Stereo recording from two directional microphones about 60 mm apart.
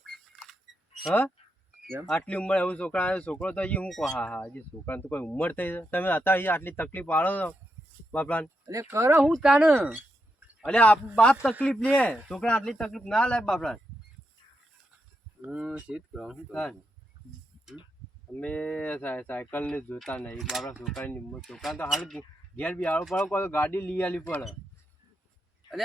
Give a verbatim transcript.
હા આટલી ઉંમર એવું છોકરા છોકરો તો હજી હું કહો હા હા હજી છોકરાને તો કોઈ ઉંમર થઈ તમે અત્યારે આટલી તકલીફ પાડો બાપરાને એટલે કરો હું તાને અલે બાપ તકલીફ લે છોકરા આટલી તકલીફ ના લે બાપરા હમ શીત કરો હું અમે સાયકલ ને જોતા નહીં બાપરા છોકરાની છોકરા તો હાલ ઘેર બી આવો પડે ગાડી લઈ આલી પડે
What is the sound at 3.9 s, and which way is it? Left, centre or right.
Speech, centre.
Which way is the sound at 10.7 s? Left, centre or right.
Left.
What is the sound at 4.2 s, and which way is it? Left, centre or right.
Speech, left.